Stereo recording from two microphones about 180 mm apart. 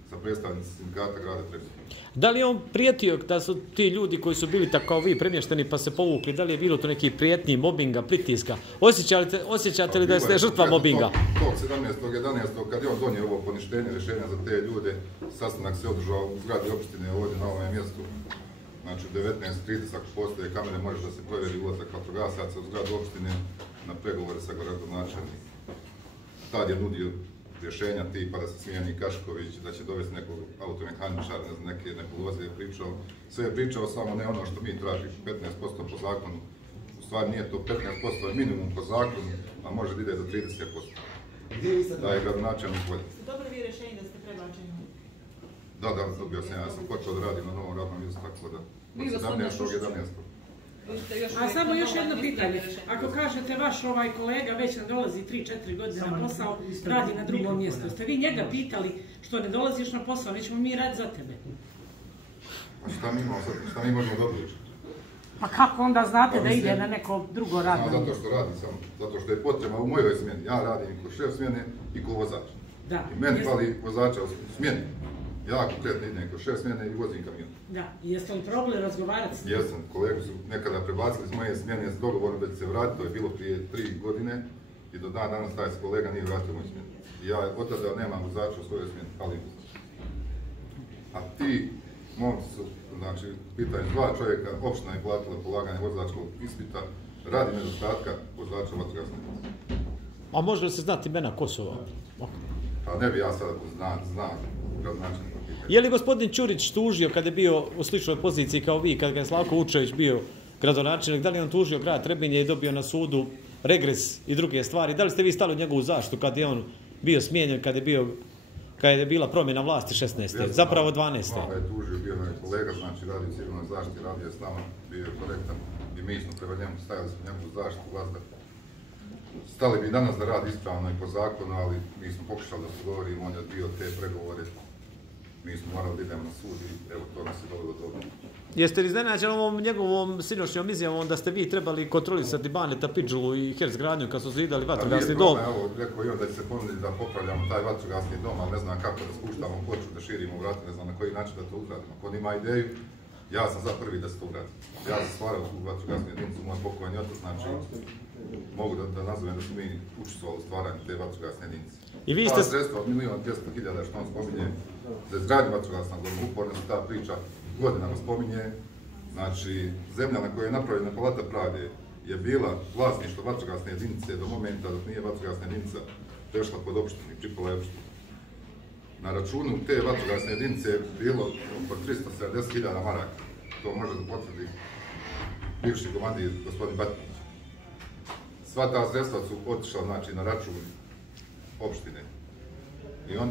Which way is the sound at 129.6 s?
Centre (ahead or behind).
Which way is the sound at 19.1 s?
Centre (ahead or behind).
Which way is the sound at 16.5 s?
Centre (ahead or behind).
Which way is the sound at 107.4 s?
35° left (ahead or behind).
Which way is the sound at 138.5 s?
20° left (ahead or behind).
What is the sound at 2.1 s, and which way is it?
A man's voice, 35° left (ahead or behind).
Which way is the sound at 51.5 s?
90° left.